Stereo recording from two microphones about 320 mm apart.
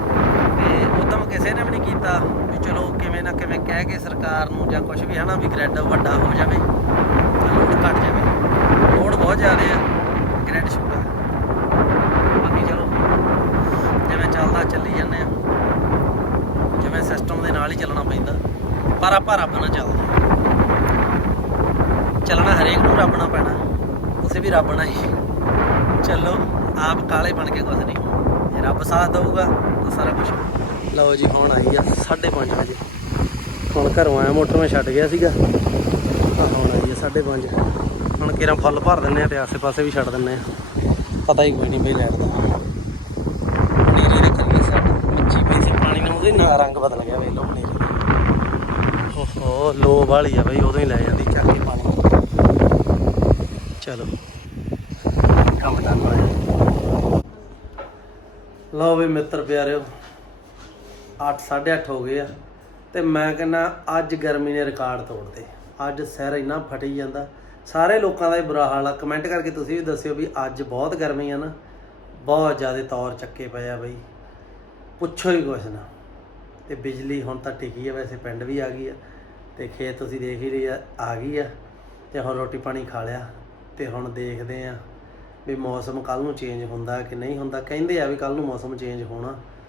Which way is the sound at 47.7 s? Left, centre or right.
Left.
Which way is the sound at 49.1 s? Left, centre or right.
Centre.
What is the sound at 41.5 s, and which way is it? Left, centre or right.
Speech, centre.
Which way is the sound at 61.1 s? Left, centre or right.
Centre.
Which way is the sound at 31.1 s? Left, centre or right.
Centre.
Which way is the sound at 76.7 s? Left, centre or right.
Centre.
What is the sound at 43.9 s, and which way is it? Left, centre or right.
Vehicle, left.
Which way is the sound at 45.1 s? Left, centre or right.
Left.